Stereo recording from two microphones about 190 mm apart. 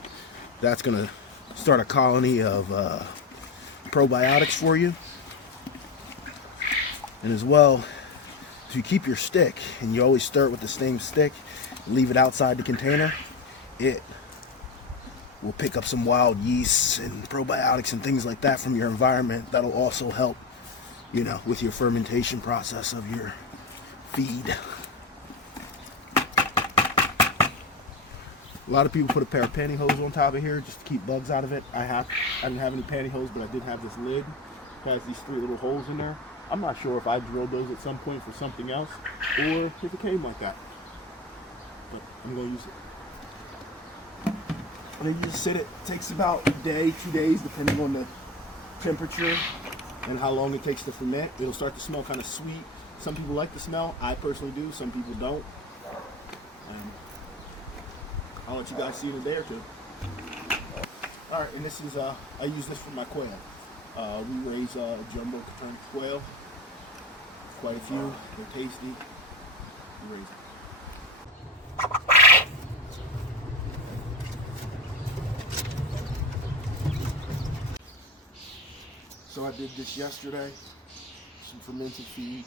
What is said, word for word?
That's going to start a colony of uh, probiotics for you. And as well, if you keep your stick and you always stir it with the same stick, leave it outside the container, it will pick up some wild yeasts and probiotics and things like that from your environment. That'll also help, you know, with your fermentation process of your feed. A lot of people put a pair of pantyhose on top of here just to keep bugs out of it. I have, I didn't have any pantyhose, but I did have this lid. It has these three little holes in there. I'm not sure if I drilled those at some point for something else, or if it came like that. But I'm gonna use it. And then you just sit it. It takes about a day, two days, depending on the temperature and how long it takes to ferment. It'll start to smell kind of sweet. Some people like the smell. I personally do. Some people don't. And I'll let you guys see in a day or two. All right, and this is, uh, I use this for my quail. Uh, we raise uh, jumbo quail, quite a few. They're tasty. We raise them. So I did this yesterday, some fermented feed.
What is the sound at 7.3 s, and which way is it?
Speech, 65° left (ahead or behind).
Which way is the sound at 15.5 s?
70° left (ahead or behind).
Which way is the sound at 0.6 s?
75° left (ahead or behind).